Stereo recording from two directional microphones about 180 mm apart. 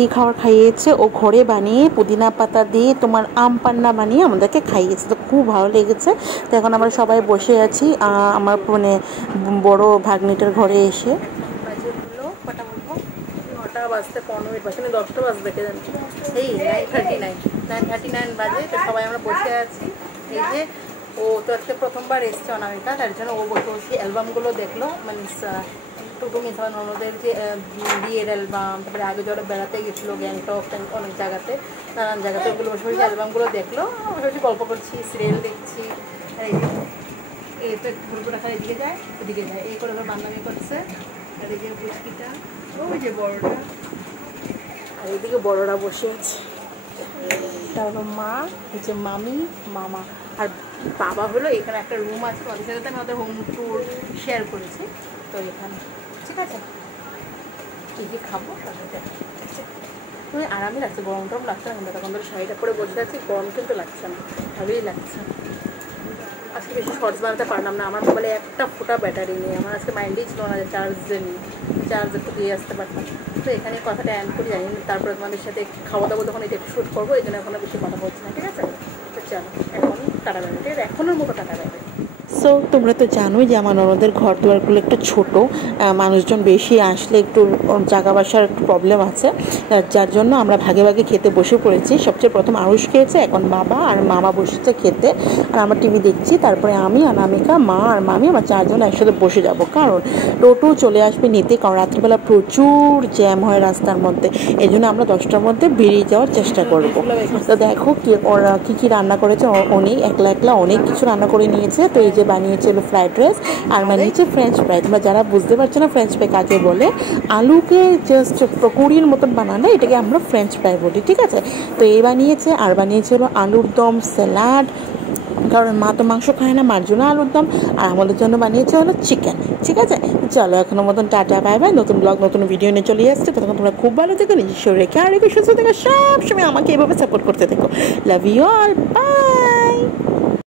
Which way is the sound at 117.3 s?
25° right (ahead or behind).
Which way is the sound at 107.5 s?
25° right (ahead or behind).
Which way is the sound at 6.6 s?
20° right (ahead or behind).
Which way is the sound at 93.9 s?
25° right (ahead or behind).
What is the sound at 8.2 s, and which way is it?
Speech, 15° right (ahead or behind).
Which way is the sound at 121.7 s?
25° right (ahead or behind).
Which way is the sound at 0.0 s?
35° right (ahead or behind).